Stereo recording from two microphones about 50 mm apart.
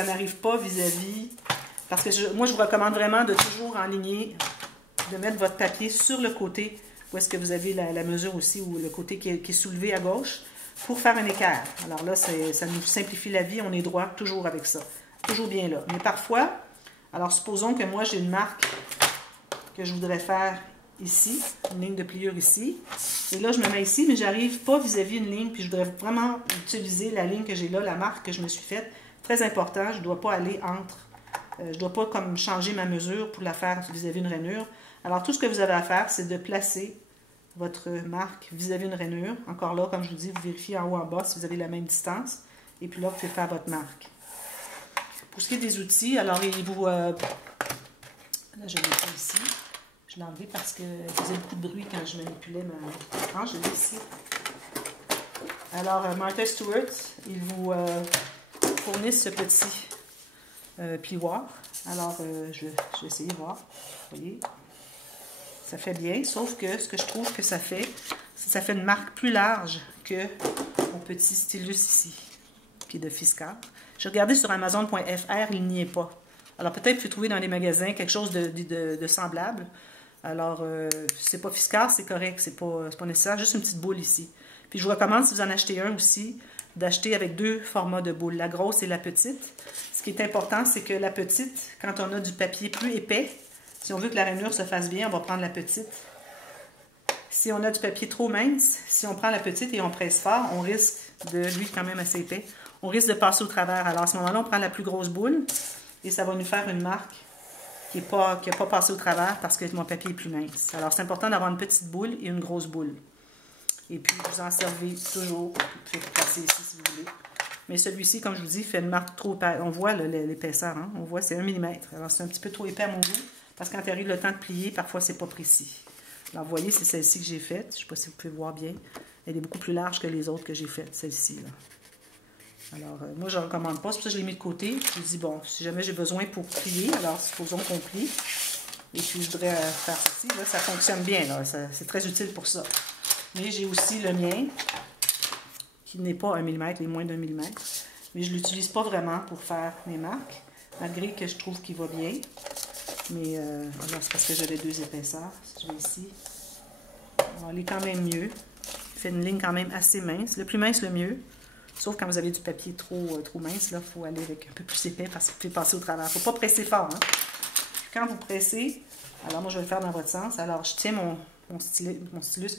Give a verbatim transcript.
ça n'arrive pas vis-à-vis, parce que je, moi je vous recommande vraiment de toujours enligner, de mettre votre papier sur le côté où est-ce que vous avez la, la mesure aussi, ou le côté qui est, qui est soulevé à gauche, pour faire un équerre. Alors là, ça nous simplifie la vie, on est droit toujours avec ça. Toujours bien là. Mais parfois, alors supposons que moi j'ai une marque que je voudrais faire ici, une ligne de pliure ici. Et là, je me mets ici, mais j'arrive pas vis-à-vis une ligne, puis je voudrais vraiment utiliser la ligne que j'ai là, la marque que je me suis faite. Très important, je ne dois pas aller entre, euh, je ne dois pas comme changer ma mesure pour la faire vis-à-vis une rainure. Alors, tout ce que vous avez à faire, c'est de placer votre marque vis-à-vis une rainure. Encore là, comme je vous dis, vous vérifiez en haut, en bas si vous avez la même distance. Et puis là, vous pouvez faire votre marque. Pour ce qui est des outils, alors, il vous... Euh, là, je l'ai pas ici. Je l'ai enlevé parce que ça faisait beaucoup de bruit quand je manipulais ma tranche. Je l'ai ici. Alors, Martha Stewart, ils vous euh, fournissent ce petit euh, plioir. Alors, euh, je, je vais essayer de voir. Vous voyez, ça fait bien, sauf que ce que je trouve que ça fait, c'est que ça fait une marque plus large que mon petit stylus ici, qui est de Fiskars. J'ai regardé sur Amazon point F R, il n'y est pas. Alors, peut-être que vous pouvez trouver dans les magasins quelque chose de, de, de semblable. Alors, euh, si ce n'est pas Fiskars, c'est correct, c'est pas, pas nécessaire, juste une petite boule ici. Puis je vous recommande, si vous en achetez un aussi, d'acheter avec deux formats de boules, la grosse et la petite. Ce qui est important, c'est que la petite, quand on a du papier plus épais, si on veut que la rainure se fasse bien, on va prendre la petite. Si on a du papier trop mince, si on prend la petite et on presse fort, on risque de, lui quand même assez épais, on risque de passer au travers. Alors à ce moment-là, on prend la plus grosse boule et ça va nous faire une marque qui n'a pas, qui pas passé au travers parce que mon papier est plus mince. Alors, c'est important d'avoir une petite boule et une grosse boule. Et puis, vous en servez toujours. Vous pouvez le placer ici si vous voulez. Mais celui-ci, comme je vous dis, fait une marque trop épais. On voit l'épaisseur, hein? On voit, c'est un millimètre. Alors, c'est un petit peu trop épais à mon goût parce que quand il arrive le temps de plier, parfois, c'est pas précis. Alors, vous voyez, c'est celle-ci que j'ai faite. Je ne sais pas si vous pouvez voir bien. Elle est beaucoup plus large que les autres que j'ai faites, celle-ci. Alors, euh, moi, je ne recommande pas. C'est pour ça que je l'ai mis de côté. Je me dis, bon, si jamais j'ai besoin pour plier, alors supposons qu'on plie. Et puis, je voudrais euh, faire ceci. Là, ça fonctionne bien. C'est très utile pour ça. Mais j'ai aussi le mien, qui n'est pas un millimètre, il est moins d'un millimètre. Mais je ne l'utilise pas vraiment pour faire mes marques, malgré que je trouve qu'il va bien. Mais, euh, c'est parce que j'avais deux épaisseurs. Si je vais ici. Alors, il est quand même mieux. Il fait une ligne quand même assez mince. Le plus mince, le mieux. Sauf quand vous avez du papier trop, euh, trop mince, il faut aller avec un peu plus épais parce que vous pouvez passer au travers. Il ne faut pas presser fort. Hein? Quand vous pressez, alors moi je vais le faire dans votre sens. Alors je tiens mon, mon, stylet, mon stylus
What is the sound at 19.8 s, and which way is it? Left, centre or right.
Speech, left.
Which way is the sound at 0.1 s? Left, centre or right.
Left.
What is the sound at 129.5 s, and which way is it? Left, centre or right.
Speech, left.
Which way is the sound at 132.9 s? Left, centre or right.
Left.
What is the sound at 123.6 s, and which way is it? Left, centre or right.
Speech, left.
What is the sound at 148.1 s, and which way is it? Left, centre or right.
Speech, left.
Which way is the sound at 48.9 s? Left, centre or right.
Centre.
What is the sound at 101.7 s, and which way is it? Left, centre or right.
Speech, left.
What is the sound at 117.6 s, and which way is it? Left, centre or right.
A woman's voice, left.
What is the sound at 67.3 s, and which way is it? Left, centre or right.
Speech, left.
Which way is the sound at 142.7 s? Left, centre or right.
Right.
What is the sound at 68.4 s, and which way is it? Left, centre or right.
Speech, left.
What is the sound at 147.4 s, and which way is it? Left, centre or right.
Speech, centre.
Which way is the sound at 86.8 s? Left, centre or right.
Left.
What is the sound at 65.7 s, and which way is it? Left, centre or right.
Speech, left.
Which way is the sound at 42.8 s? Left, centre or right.
Centre.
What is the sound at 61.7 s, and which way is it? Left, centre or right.
Speech, centre.